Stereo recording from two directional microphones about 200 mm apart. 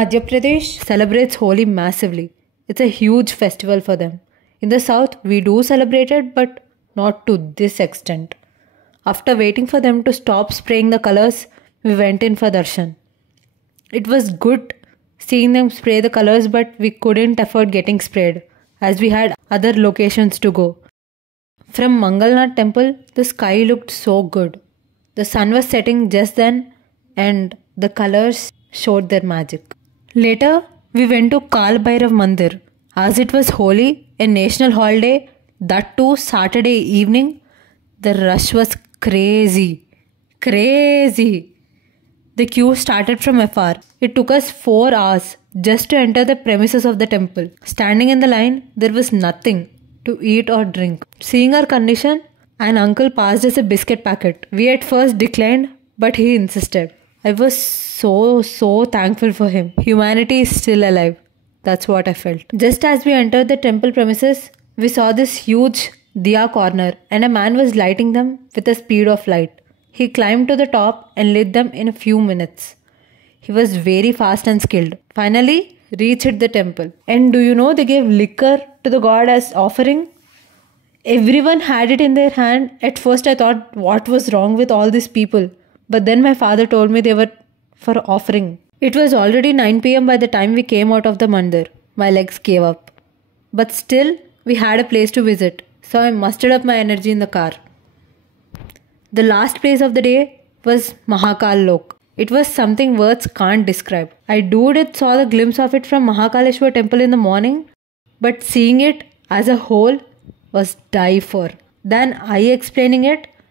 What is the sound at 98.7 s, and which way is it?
Speech, 55° right (ahead or behind).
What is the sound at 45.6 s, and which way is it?
Speech, 50° right (ahead or behind).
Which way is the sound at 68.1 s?
40° right (ahead or behind).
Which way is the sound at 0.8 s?
45° right (ahead or behind).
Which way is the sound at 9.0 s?
45° right (ahead or behind).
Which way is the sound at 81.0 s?
40° right (ahead or behind).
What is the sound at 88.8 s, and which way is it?
A woman's voice, 50° right (ahead or behind).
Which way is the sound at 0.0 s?
40° right (ahead or behind).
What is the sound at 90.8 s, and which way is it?
Speech, 50° right (ahead or behind).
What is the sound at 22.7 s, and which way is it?
A woman's voice, 45° right (ahead or behind).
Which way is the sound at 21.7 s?
45° right (ahead or behind).